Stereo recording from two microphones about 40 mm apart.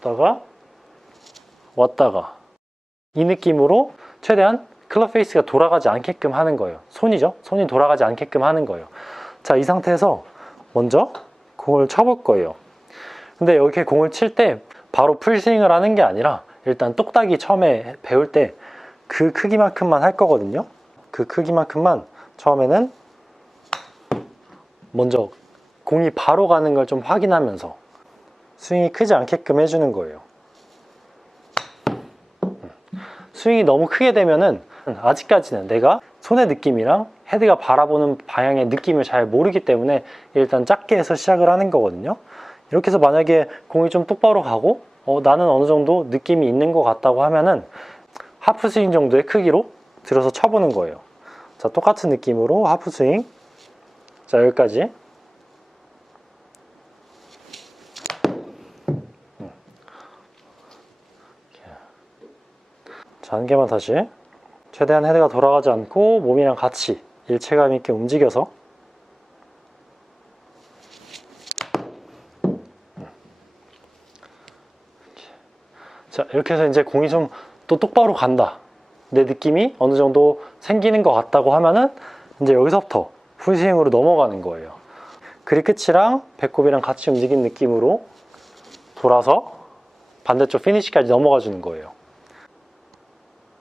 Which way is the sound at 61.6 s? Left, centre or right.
Centre.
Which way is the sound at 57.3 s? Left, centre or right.
Centre.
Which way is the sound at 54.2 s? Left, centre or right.
Right.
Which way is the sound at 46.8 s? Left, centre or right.
Centre.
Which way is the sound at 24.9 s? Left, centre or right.
Centre.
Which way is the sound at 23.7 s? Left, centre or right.
Centre.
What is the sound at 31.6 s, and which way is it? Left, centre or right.
Speech, centre.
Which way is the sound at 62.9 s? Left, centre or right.
Centre.